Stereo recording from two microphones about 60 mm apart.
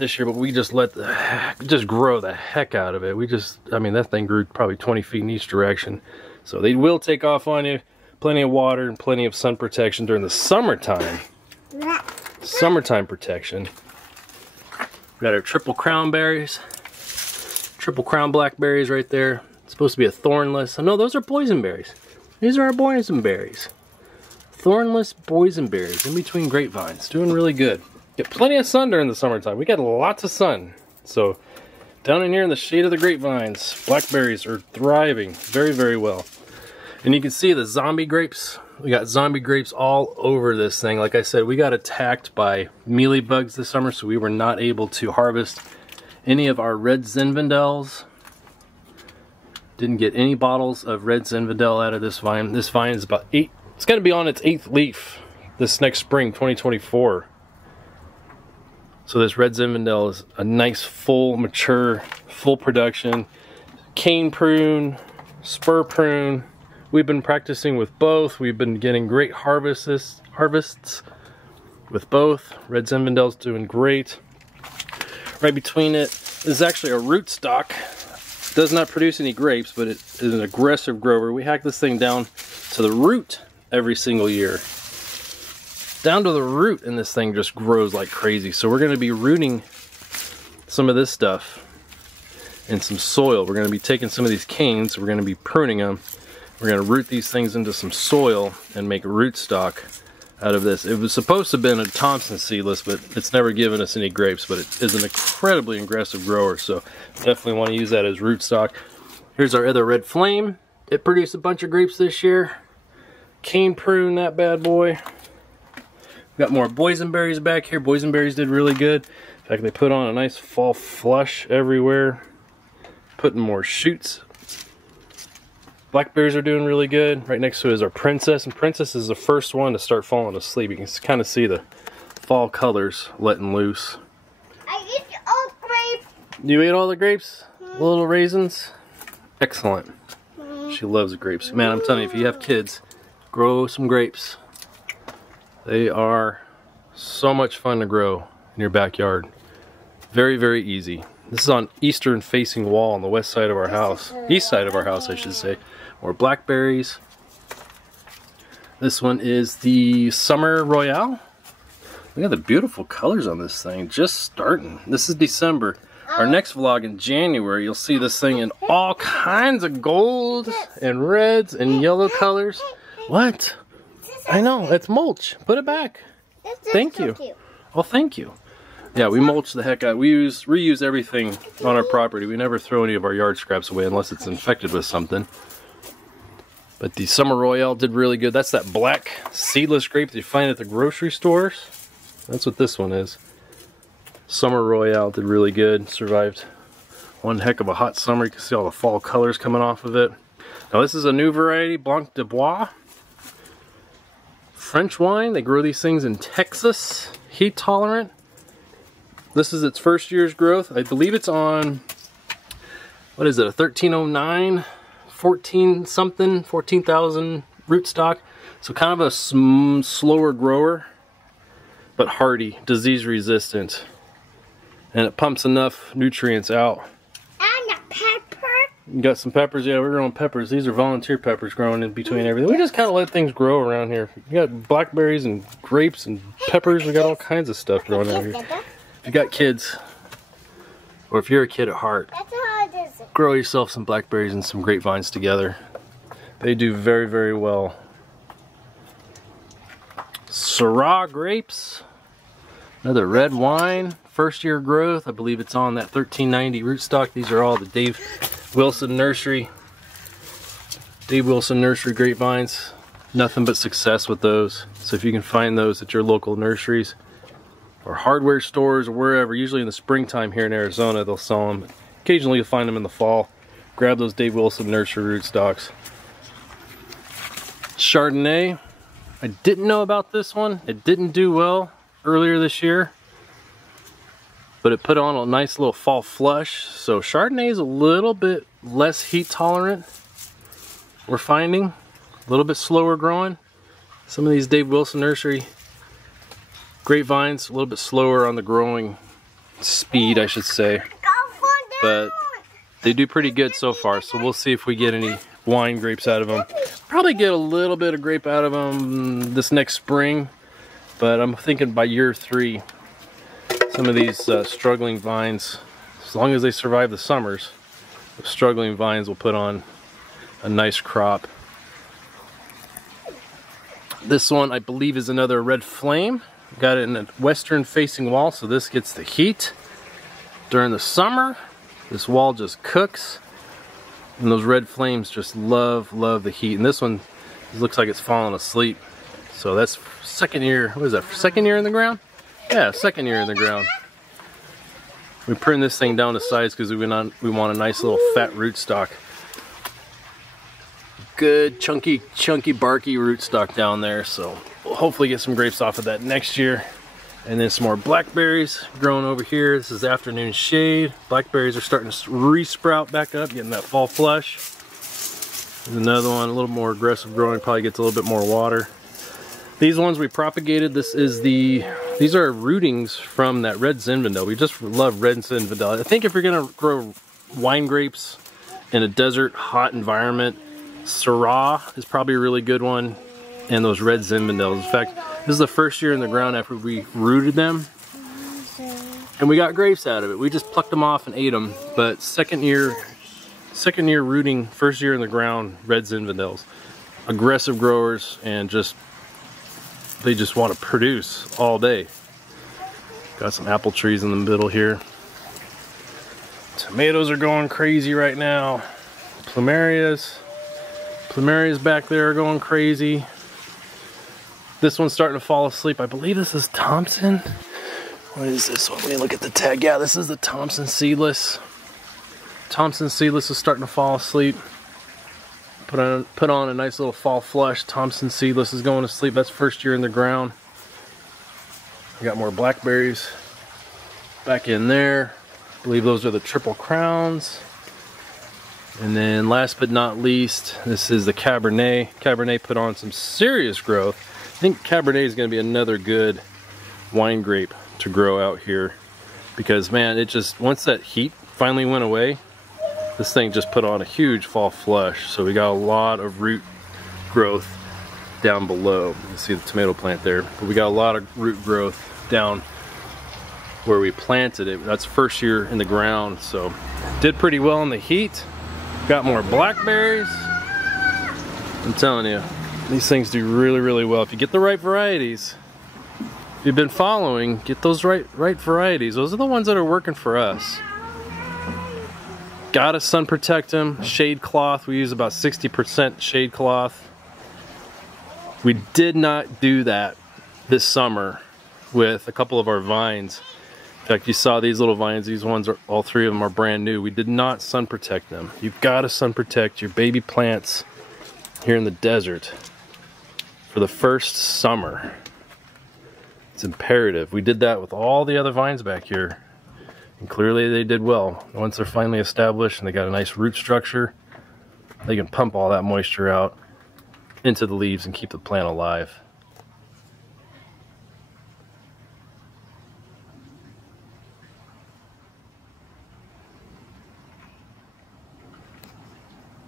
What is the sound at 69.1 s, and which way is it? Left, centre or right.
Speech, centre.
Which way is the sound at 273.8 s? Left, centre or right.
Centre.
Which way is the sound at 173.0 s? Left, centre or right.
Right.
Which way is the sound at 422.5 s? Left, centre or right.
Centre.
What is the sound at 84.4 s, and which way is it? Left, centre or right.
Frying, centre.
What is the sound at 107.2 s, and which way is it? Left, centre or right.
Speech, centre.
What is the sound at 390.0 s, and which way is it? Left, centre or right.
Speech, centre.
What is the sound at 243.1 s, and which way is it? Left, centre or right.
Speech, centre.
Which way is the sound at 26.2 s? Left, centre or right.
Centre.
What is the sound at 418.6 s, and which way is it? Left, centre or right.
Speech, centre.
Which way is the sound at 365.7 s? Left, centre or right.
Centre.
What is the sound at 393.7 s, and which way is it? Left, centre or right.
Speech, centre.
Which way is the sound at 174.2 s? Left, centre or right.
Right.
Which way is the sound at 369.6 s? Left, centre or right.
Centre.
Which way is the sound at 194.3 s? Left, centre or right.
Centre.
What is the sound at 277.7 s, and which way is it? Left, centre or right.
Speech, centre.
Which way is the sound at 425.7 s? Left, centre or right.
Centre.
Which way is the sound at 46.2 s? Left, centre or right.
Centre.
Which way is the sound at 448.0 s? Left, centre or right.
Centre.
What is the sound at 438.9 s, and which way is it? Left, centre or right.
Speech, centre.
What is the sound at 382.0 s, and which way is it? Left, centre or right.
Speech, centre.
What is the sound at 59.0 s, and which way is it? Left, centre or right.
Speech, centre.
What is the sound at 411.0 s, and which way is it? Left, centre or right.
Speech, centre.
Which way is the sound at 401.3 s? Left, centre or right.
Centre.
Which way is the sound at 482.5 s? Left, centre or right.
Centre.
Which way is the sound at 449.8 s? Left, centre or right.
Centre.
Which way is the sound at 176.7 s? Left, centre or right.
Right.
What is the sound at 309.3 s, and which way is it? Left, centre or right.
Speech, centre.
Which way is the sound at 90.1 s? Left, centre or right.
Right.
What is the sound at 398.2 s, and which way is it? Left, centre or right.
Speech, centre.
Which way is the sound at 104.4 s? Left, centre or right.
Right.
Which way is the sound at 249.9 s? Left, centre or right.
Centre.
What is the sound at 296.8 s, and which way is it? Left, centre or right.
Speech, centre.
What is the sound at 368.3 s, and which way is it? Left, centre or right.
Speech, centre.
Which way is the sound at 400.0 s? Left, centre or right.
Centre.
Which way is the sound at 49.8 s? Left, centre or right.
Centre.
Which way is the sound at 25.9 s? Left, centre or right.
Right.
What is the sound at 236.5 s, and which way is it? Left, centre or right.
Speech, centre.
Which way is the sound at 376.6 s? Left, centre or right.
Centre.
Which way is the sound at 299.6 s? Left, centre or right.
Centre.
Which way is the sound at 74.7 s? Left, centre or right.
Centre.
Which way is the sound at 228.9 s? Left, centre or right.
Centre.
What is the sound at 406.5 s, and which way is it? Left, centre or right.
Speech, centre.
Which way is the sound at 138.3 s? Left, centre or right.
Centre.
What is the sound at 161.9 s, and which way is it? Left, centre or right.
Speech, centre.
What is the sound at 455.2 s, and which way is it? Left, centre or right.
Speech, centre.